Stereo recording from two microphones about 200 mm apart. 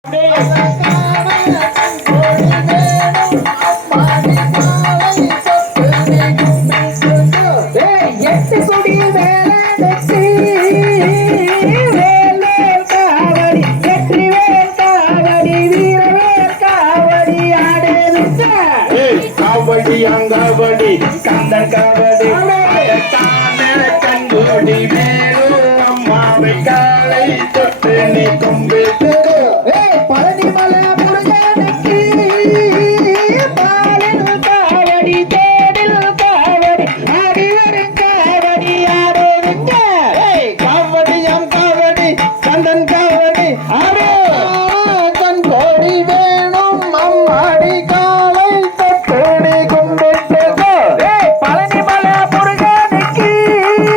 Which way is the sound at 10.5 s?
45° right (ahead or behind).